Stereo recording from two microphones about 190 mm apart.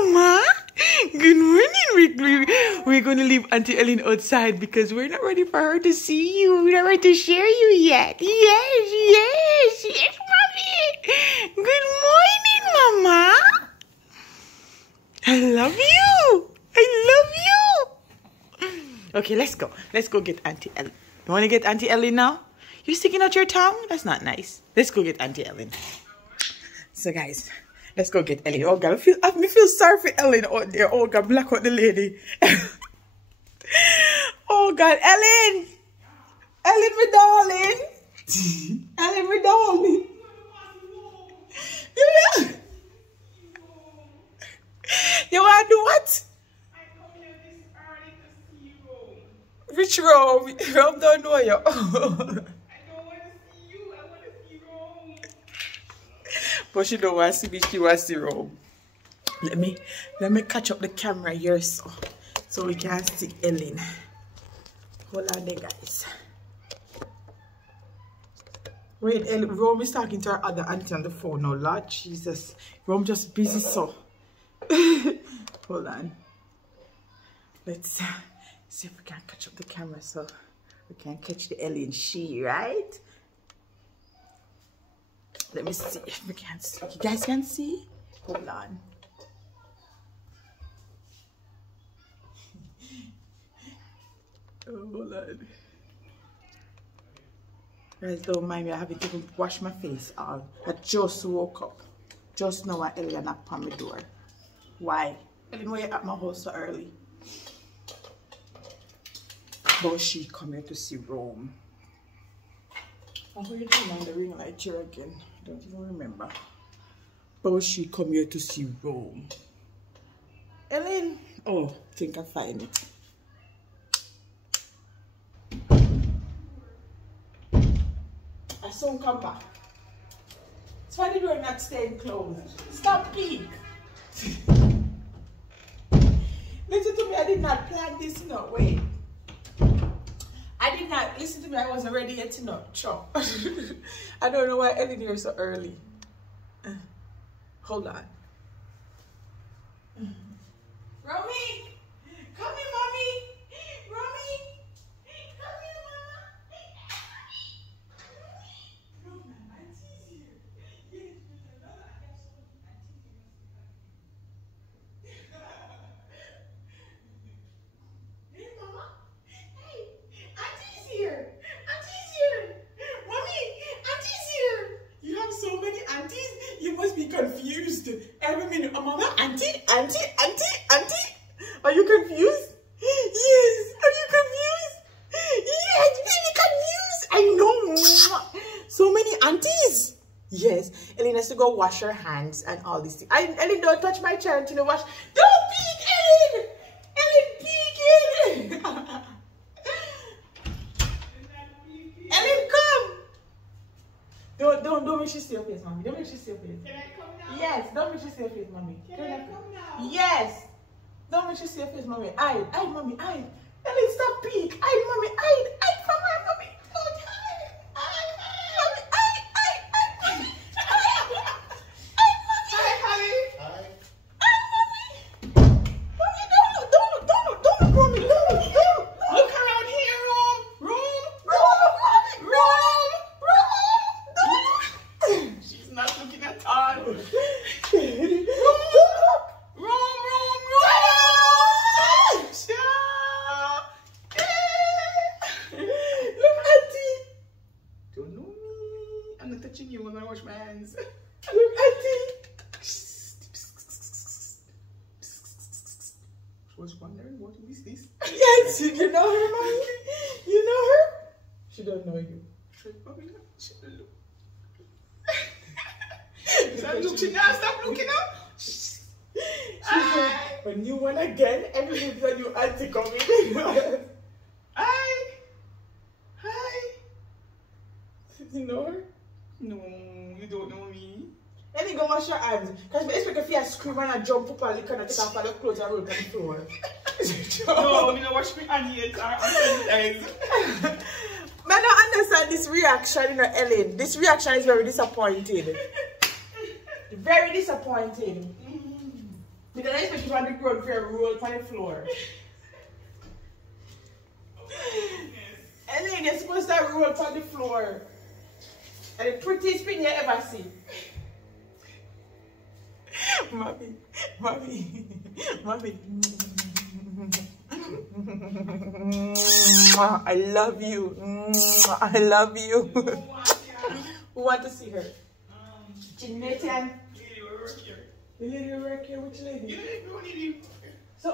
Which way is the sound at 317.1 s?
10° right (ahead or behind).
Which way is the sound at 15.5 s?
Centre (ahead or behind).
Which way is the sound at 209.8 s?
5° right (ahead or behind).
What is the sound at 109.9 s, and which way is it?
Speech, centre (ahead or behind).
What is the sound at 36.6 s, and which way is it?
A woman's voice, 15° right (ahead or behind).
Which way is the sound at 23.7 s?
Centre (ahead or behind).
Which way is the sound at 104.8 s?
5° left (ahead or behind).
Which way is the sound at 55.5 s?
5° right (ahead or behind).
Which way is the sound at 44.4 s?
Centre (ahead or behind).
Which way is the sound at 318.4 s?
10° right (ahead or behind).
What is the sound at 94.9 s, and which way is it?
Speech, 10° right (ahead or behind).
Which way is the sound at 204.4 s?
10° right (ahead or behind).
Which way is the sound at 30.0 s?
5° right (ahead or behind).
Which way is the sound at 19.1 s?
5° right (ahead or behind).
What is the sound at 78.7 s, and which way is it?
Speech, 5° right (ahead or behind).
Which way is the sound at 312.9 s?
5° right (ahead or behind).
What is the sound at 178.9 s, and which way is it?
Chuckle, 35° right (ahead or behind).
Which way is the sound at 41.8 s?
20° right (ahead or behind).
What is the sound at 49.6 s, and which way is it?
Speech, centre (ahead or behind).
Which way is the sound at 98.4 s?
Centre (ahead or behind).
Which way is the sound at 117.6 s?
30° right (ahead or behind).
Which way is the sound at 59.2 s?
5° right (ahead or behind).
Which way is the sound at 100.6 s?
20° left (ahead or behind).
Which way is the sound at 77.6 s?
10° left (ahead or behind).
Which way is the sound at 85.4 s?
Centre (ahead or behind).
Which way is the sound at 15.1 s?
Centre (ahead or behind).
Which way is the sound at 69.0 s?
20° right (ahead or behind).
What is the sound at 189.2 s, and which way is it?
A woman's voice, 20° right (ahead or behind).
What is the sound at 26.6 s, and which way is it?
Speech, 15° right (ahead or behind).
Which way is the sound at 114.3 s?
30° left (ahead or behind).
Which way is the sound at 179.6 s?
20° right (ahead or behind).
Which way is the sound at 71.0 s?
10° left (ahead or behind).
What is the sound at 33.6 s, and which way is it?
Wail, 10° right (ahead or behind).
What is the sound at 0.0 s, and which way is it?
Speech, 5° right (ahead or behind).